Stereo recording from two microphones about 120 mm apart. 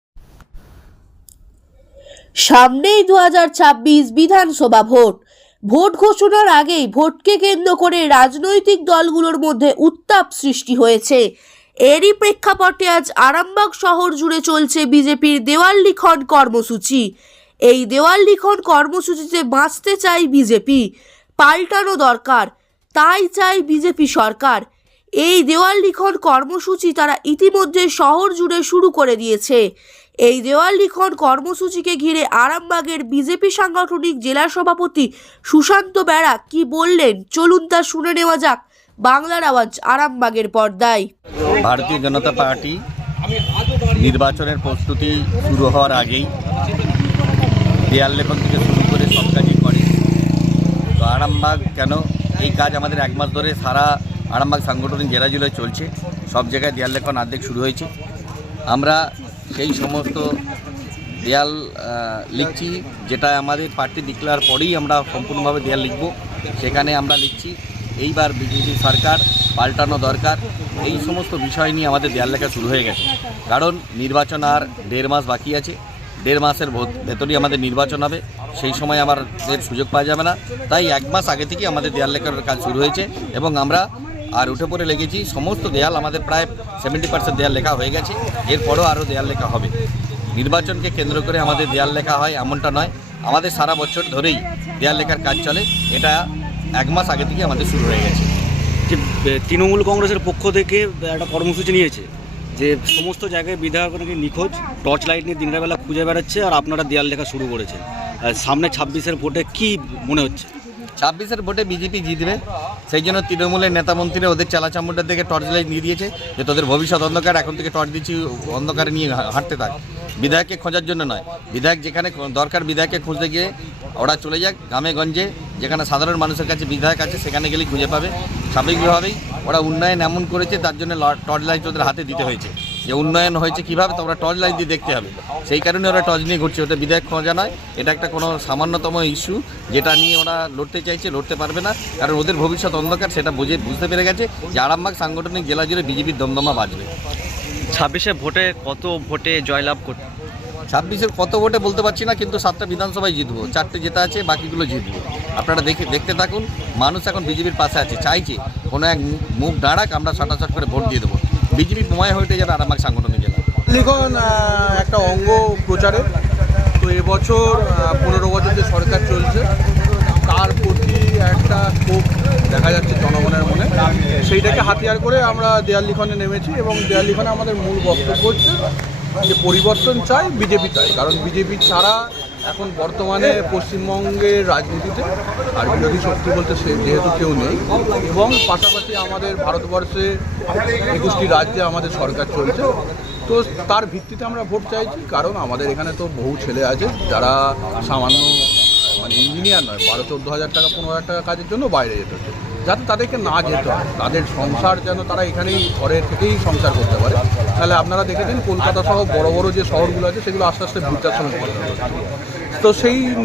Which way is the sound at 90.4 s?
50° left (ahead or behind).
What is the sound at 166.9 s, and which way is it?
Speech, 25° left (ahead or behind).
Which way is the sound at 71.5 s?
45° left (ahead or behind).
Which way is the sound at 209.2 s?
15° left (ahead or behind).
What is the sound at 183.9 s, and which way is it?
Speech, 15° left (ahead or behind).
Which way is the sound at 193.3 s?
15° left (ahead or behind).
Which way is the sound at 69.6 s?
40° left (ahead or behind).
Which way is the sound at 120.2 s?
50° left (ahead or behind).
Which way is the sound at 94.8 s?
50° left (ahead or behind).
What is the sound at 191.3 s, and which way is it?
Speech, 15° left (ahead or behind).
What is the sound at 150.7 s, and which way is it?
Speech, 60° left (ahead or behind).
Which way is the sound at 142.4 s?
50° left (ahead or behind).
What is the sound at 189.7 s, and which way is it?
Speech, 15° left (ahead or behind).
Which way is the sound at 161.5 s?
50° left (ahead or behind).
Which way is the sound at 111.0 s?
50° left (ahead or behind).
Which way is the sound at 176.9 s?
20° left (ahead or behind).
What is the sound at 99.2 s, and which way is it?
Speech, 60° left (ahead or behind).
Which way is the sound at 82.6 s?
50° left (ahead or behind).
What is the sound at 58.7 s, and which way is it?
Speech, 45° left (ahead or behind).